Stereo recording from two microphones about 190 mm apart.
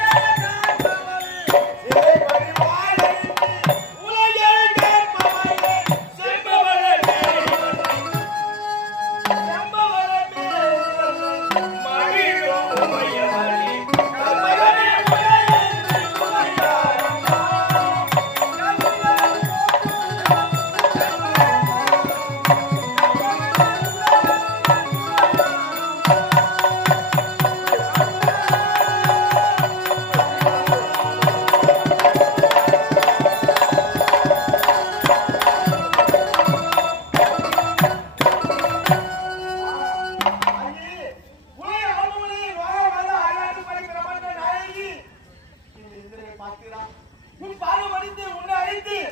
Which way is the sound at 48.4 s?
5° right (ahead or behind).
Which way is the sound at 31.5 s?
Centre (ahead or behind).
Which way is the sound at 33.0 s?
40° left (ahead or behind).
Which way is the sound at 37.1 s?
Centre (ahead or behind).